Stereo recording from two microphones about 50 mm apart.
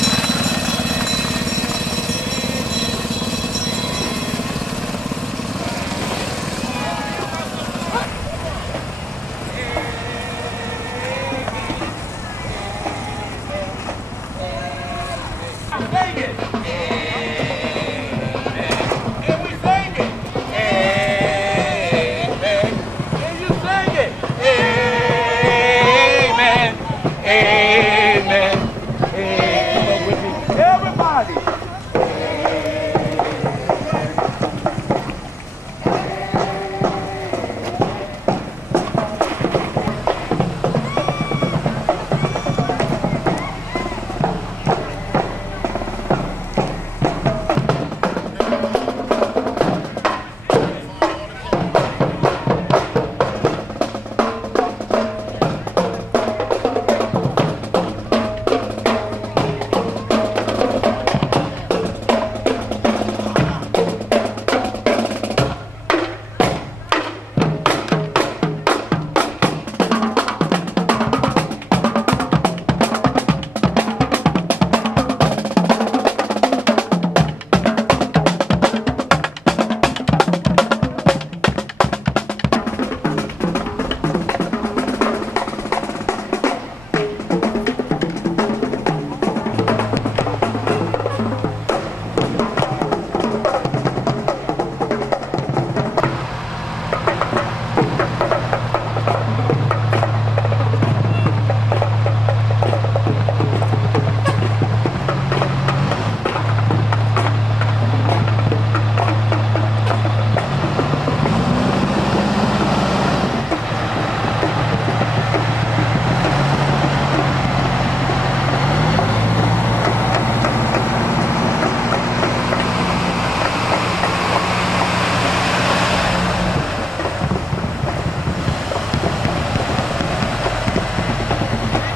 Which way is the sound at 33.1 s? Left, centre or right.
Right.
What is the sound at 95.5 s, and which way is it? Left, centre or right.
Music, left.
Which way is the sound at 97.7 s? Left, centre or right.
Left.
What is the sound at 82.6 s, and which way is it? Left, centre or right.
Music, left.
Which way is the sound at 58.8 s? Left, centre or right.
Right.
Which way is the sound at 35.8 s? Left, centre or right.
Right.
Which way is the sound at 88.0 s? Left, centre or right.
Left.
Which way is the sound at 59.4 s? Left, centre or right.
Right.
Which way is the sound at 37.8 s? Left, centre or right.
Right.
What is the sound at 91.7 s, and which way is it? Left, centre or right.
Music, left.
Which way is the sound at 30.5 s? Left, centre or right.
Left.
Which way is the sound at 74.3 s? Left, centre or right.
Right.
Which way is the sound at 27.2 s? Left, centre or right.
Centre.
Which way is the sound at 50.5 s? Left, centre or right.
Right.